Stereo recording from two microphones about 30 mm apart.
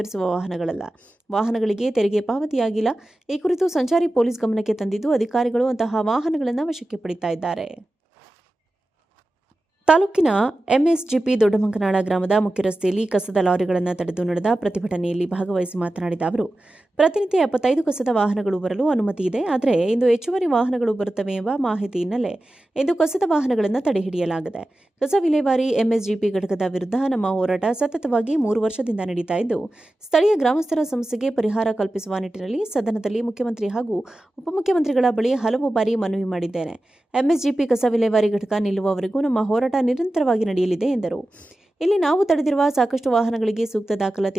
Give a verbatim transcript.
ವಾಹನಗಳಲ್ಲ. ವಾಹನಗಳಿಗೆ ತೆರಿಗೆ ಪಾವತಿಯಾಗಿಲ್ಲ. ಈ ಕುರಿತು ಸಂಚಾರಿ ಪೊಲೀಸ್ ಗಮನಕ್ಕೆ ತಂದಿದ್ದು ಅಧಿಕಾರಿಗಳು ಅಂತಹ ವಾಹನಗಳನ್ನು ವಶಕ್ಕೆ ಪಡಿತಾ ಇದ್ದಾರೆ. ತಾಲೂಕಿನ ಎಂಎಸ್ಜಿಪಿ ದೊಡ್ಡಮಂಕನಾಳ ಗ್ರಾಮದ ಮುಖ್ಯ ರಸ್ತೆಯಲ್ಲಿ ಕಸದ ಲಾರಿಗಳನ್ನು ತಡೆದು ನಡೆದ ಪ್ರತಿಭಟನೆಯಲ್ಲಿ ಭಾಗವಹಿಸಿ ಮಾತನಾಡಿದ ಅವರು, ಪ್ರತಿನಿತ್ಯ ಎಪ್ಪತ್ತೈದು ಕಸದ ವಾಹನಗಳು ಬರಲು ಅನುಮತಿ ಇದೆ. ಆದರೆ ಇಂದು ಹೆಚ್ಚುವರಿ ವಾಹನಗಳು ಬರುತ್ತವೆ ಎಂಬ ಮಾಹಿತಿ ಹಿನ್ನೆಲೆ ಇಂದು ಕಸದ ವಾಹನಗಳನ್ನು ತಡೆಹಿಡಿಯಲಾಗಿದೆ. ಕಸ ವಿಲೇವಾರಿ ಎಂಎಸ್ಜಿಪಿ ಘಟಕದ ವಿರುದ್ಧ ನಮ್ಮ ಹೋರಾಟ ಸತತವಾಗಿ ಮೂರು ವರ್ಷದಿಂದ ನಡೀತಾ ಇದ್ದು, ಸ್ಥಳೀಯ ಗ್ರಾಮಸ್ಥರ ಸಮಸ್ಯೆಗೆ ಪರಿಹಾರ ಕಲ್ಪಿಸುವ ನಿಟ್ಟಿನಲ್ಲಿ ಸದನದಲ್ಲಿ ಮುಖ್ಯಮಂತ್ರಿ ಹಾಗೂ ಉಪಮುಖ್ಯಮಂತ್ರಿಗಳ ಬಳಿ ಹಲವು ಬಾರಿ ಮನವಿ ಮಾಡಿದ್ದೇನೆ. ಎಂಎಸ್ಜಿಪಿ ಕಸ ವಿಲೇವಾರಿ ಘಟಕ ನಿಲ್ಲುವವರೆಗೂ ನಮ್ಮ ಹೋರಾಟ ನಿರಂತರವಾಗಿ ನಡೆಯಲಿದೆ ಎಂದರು. ಇಲ್ಲಿ ನಾವು ತಡೆದಿರುವ ಸಾಕಷ್ಟು ವಾಹನಗಳಿಗೆ ಸೂಕ್ತ ದಾಖಲಾತಿ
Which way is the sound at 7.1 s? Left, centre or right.
Right.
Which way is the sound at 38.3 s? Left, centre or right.
Right.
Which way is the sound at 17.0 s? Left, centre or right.
Right.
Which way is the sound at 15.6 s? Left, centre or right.
Right.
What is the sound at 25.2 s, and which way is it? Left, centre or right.
Speech, centre.